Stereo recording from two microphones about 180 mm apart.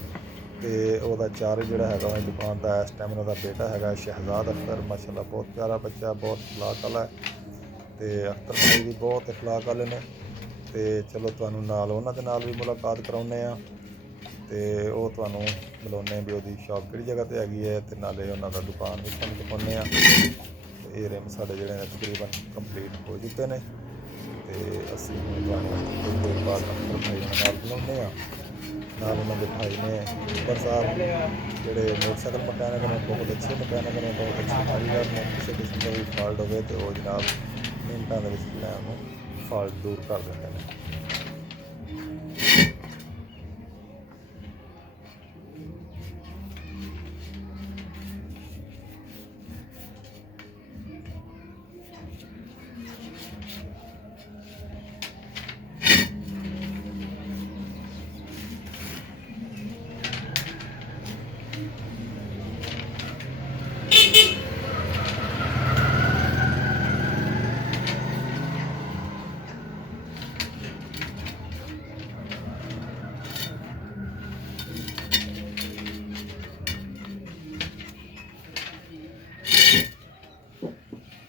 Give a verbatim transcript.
ਤੇ ਉਹਦਾ ਚਾਰਜ ਜਿਹੜਾ ਹੈਗਾ ਦੁਕਾਨ ਦਾ ਇਸ ਟਾਈਮ ਉਹਦਾ ਬੇਟਾ ਹੈਗਾ ਸ਼ਹਿਜ਼ਾਦ ਅਖਤਰ, ਮਾਸ਼ਾਅੱਲਾ ਬਹੁਤ ਪਿਆਰਾ ਬੱਚਾ, ਬਹੁਤ ਅਖਲਾਕ ਵਾਲਾ ਤੇ ਅਖਤਰ ਭਾਈ ਵੀ ਬਹੁਤ ਅਖਲਾਕ ਵਾਲੇ ਨੇ। ਤੇ ਚਲੋ ਤੁਹਾਨੂੰ ਨਾਲ ਉਹਨਾਂ ਦੇ ਨਾਲ ਵੀ ਮੁਲਾਕਾਤ ਕਰਾਉਂਦੇ ਆ ਤੇ ਉਹ ਤੁਹਾਨੂੰ ਬੁਲਾਉਂਦੇ ਵੀ ਉਹਦੀ ਸ਼ਾਪ ਕਿਹੜੀ ਜਗ੍ਹਾ ਤੇ ਹੈਗੀ ਹੈ ਤੇ ਨਾਲੇ ਉਹਨਾਂ ਦਾ ਦੁਕਾਨ ਵੀ ਤੁਹਾਨੂੰ ਦਿਖਾਉਂਦੇ ਆ। ਇਹ ਰਿਮ ਸਾਡੇ ਜਿਹੜੇ ਨੇ ਤਕਰੀਬਨ ਕੰਪਲੀਟ ਹੋ ਚੁੱਕੇ ਨੇ ਤੇ ਅਸੀਂ ਤੁਹਾਨੂੰ ਕੁਝ ਦੇਰ ਬਾਅਦ ਅਖਤਰ ਭਾਈ ਨਾਲ ਬੁਲਾਉਂਦੇ ਆ। ਨਾਲ ਉਹਨਾਂ ਦੇ ਭਾਈ ਨੇ ਉੱਪਰ ਸਾਹਿਬ ਜਿਹੜੇ ਮੋਟਰਸਾਈਕਲ ਮਕੈਨਿਕ ਨੇ, ਬਹੁਤ ਅੱਛੇ ਮਕੈਨਿਕ ਨੇ, ਬਹੁਤ ਅੱਛੇ ਕਾਰੀਗਰ ਨੇ। ਕਿਸੇ ਕਿਸਮ ਦਾ ਵੀ ਫਾਲਟ ਹੋਵੇ ਤੇ ਉਹ ਜਨਾਬ ਮਿੰਟਾਂ ਦੇ ਵਿੱਚ ਜਿਹੜਾ ਉਹਨੂੰ ਫਾਲਟ ਦੂਰ ਕਰ ਦਿੰਦੇ ਨੇ।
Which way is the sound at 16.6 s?
15° right (ahead or behind).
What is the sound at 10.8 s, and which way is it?
Speech, 15° right (ahead or behind).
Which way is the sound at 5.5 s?
15° right (ahead or behind).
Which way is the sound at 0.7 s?
15° right (ahead or behind).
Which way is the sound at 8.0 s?
15° right (ahead or behind).